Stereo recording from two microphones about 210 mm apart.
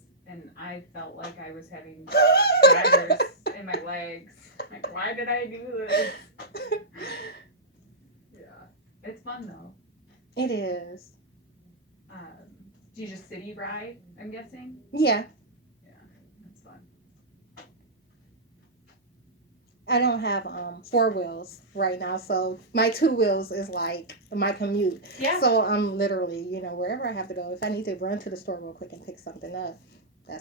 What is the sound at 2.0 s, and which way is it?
Speech, 50° left (ahead or behind).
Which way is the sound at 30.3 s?
50° left (ahead or behind).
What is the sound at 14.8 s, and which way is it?
Speech, 50° left (ahead or behind).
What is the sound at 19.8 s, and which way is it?
A woman's voice, 50° left (ahead or behind).